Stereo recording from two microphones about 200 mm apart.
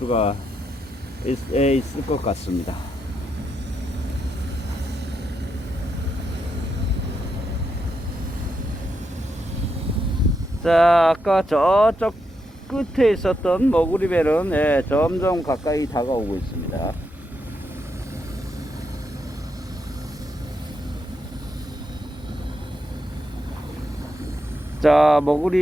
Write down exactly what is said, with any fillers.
수가 있을 것 같습니다. 자, 아까 저쪽 끝에 있었던 머구리배는 예, 점점 가까이 다가오고 있습니다. 자, 머구리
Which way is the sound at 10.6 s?
Centre (ahead or behind).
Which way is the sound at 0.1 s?
30° left (ahead or behind).